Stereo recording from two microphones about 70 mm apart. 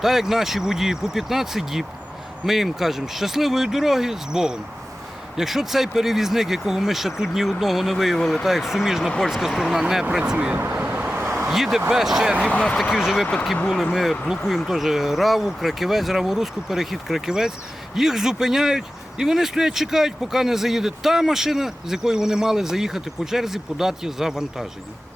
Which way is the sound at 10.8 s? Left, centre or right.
Right.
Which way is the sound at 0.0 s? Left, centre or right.
Centre.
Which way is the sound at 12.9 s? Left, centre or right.
Centre.